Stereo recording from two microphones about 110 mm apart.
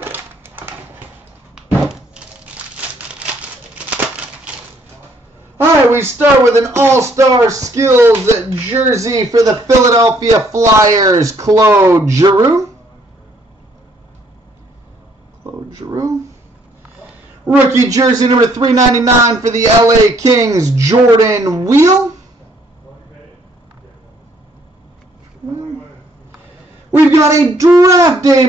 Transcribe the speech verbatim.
Alright, we start with an All-Star Skills jersey for the Philadelphia Flyers, Claude Giroux. Claude Giroux. Rookie jersey number three ninety-nine for the L A Kings, Jordan Weal. We've got a draft day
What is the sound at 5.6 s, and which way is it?
Speech, 20° right (ahead or behind).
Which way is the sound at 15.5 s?
30° right (ahead or behind).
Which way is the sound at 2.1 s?
10° right (ahead or behind).